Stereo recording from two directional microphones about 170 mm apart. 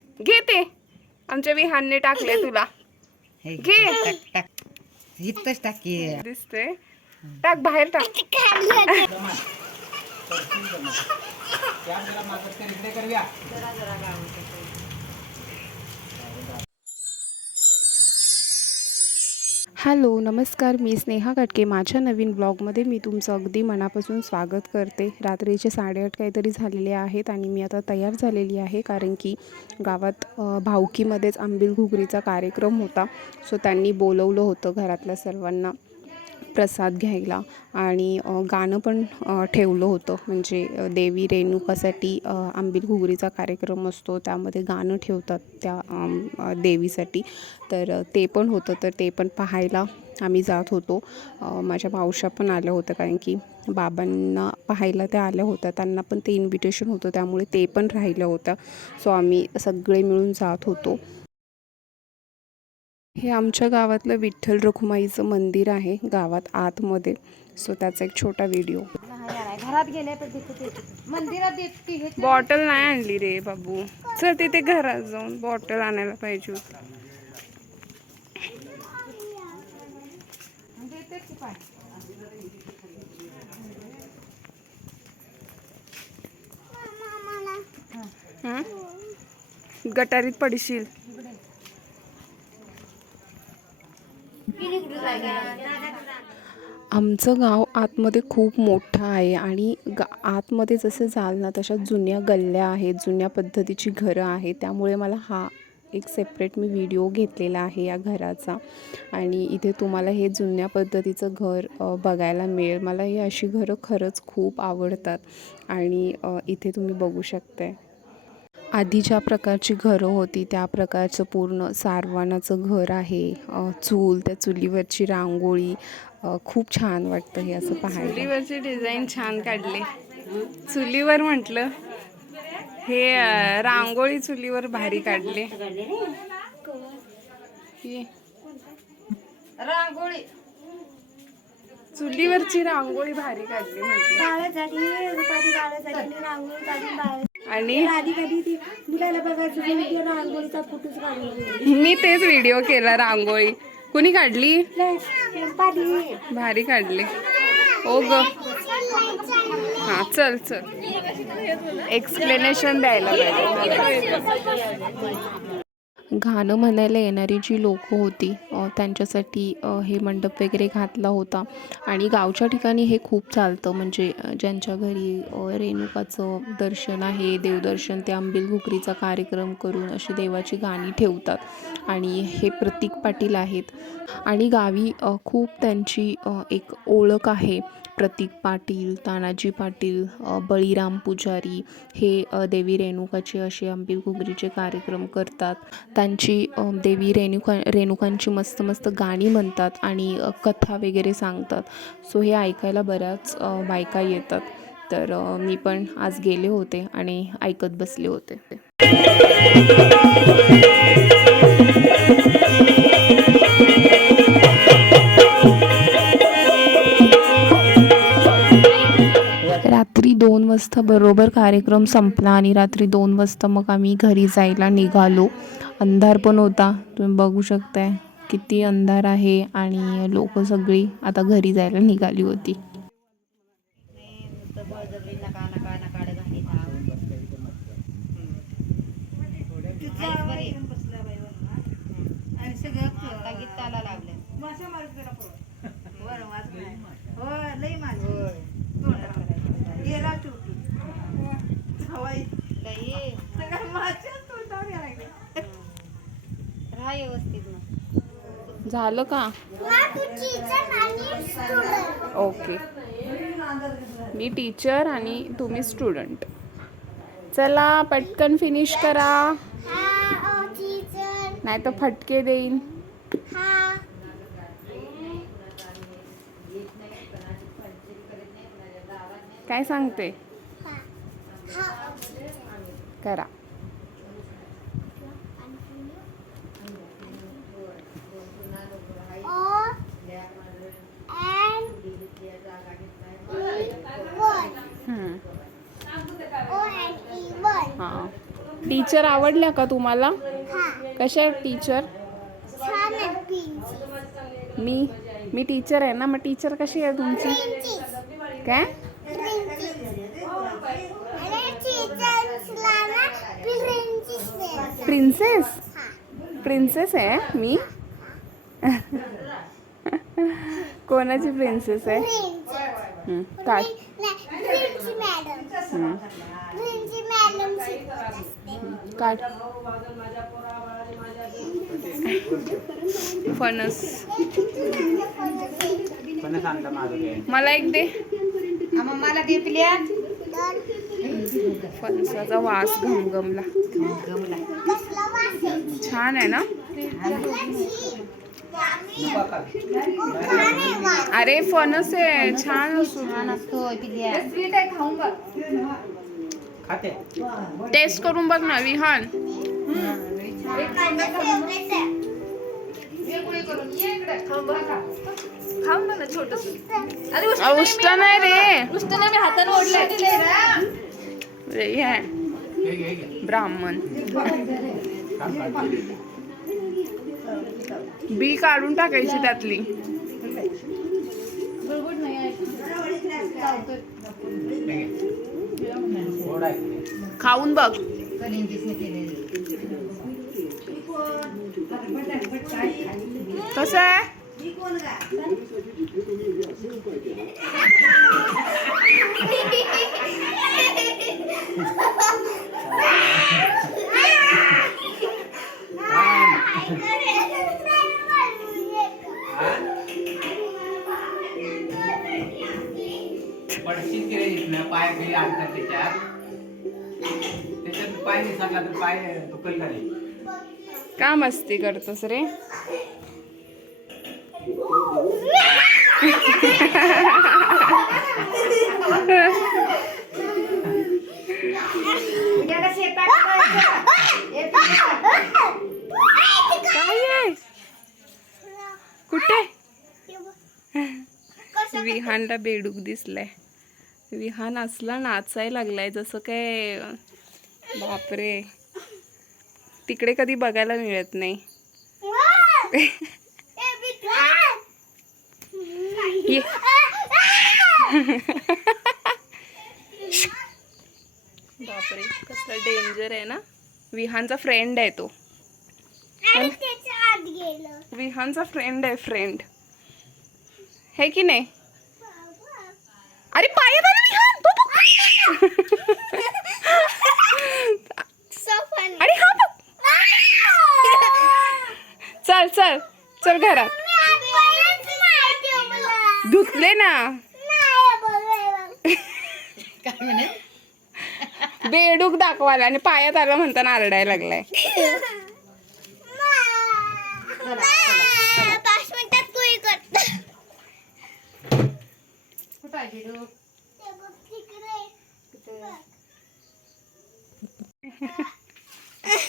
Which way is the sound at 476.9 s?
50° right (ahead or behind).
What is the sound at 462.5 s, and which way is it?
A child's voice, 10° left (ahead or behind).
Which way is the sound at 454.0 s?
80° right.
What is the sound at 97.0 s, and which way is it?
Speech, 50° left (ahead or behind).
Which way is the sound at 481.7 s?
Centre (ahead or behind).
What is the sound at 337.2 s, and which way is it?
Speech, centre (ahead or behind).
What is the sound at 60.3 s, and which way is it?
Speech, 45° left (ahead or behind).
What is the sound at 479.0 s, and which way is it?
Speech, 10° right (ahead or behind).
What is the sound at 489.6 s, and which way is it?
Speech, 80° right.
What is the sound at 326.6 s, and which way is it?
Child singing, 20° right (ahead or behind).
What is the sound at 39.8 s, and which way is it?
A woman's voice, 40° left (ahead or behind).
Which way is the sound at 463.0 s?
Centre (ahead or behind).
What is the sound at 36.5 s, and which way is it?
A woman's voice, 40° left (ahead or behind).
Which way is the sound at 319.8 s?
15° right (ahead or behind).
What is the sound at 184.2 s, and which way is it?
Speech, 50° left (ahead or behind).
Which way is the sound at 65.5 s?
55° left (ahead or behind).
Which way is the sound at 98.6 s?
40° left (ahead or behind).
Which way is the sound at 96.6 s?
55° left (ahead or behind).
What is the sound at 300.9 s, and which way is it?
A woman's voice, 30° right (ahead or behind).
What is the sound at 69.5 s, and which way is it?
Speech, centre (ahead or behind).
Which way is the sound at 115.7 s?
45° left (ahead or behind).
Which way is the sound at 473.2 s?
10° right (ahead or behind).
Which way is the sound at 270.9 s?
25° right (ahead or behind).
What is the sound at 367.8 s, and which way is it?
Speech, centre (ahead or behind).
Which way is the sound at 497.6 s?
80° right.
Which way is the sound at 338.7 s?
65° right (ahead or behind).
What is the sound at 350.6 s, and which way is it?
A woman's voice, 15° right (ahead or behind).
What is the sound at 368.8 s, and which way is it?
A woman's voice, 30° left (ahead or behind).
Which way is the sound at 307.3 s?
25° right (ahead or behind).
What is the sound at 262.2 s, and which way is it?
A woman's voice, 15° right (ahead or behind).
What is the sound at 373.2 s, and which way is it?
A woman's voice, centre (ahead or behind).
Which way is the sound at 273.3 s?
30° right (ahead or behind).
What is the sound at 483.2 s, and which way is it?
A child's voice, centre (ahead or behind).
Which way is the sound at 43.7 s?
35° left (ahead or behind).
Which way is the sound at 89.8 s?
15° right (ahead or behind).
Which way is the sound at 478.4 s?
50° right (ahead or behind).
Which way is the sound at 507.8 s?
5° right (ahead or behind).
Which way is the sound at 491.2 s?
90° right.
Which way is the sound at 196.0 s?
55° left (ahead or behind).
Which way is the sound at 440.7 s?
Centre (ahead or behind).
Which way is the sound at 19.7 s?
55° left (ahead or behind).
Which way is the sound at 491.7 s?
20° right (ahead or behind).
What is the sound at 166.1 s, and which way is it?
A woman's voice, 55° left (ahead or behind).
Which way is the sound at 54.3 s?
45° left (ahead or behind).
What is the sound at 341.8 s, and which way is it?
Speech, 5° right (ahead or behind).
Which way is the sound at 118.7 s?
50° left (ahead or behind).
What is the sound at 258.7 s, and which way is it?
Speech, 25° right (ahead or behind).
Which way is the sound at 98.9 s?
65° left (ahead or behind).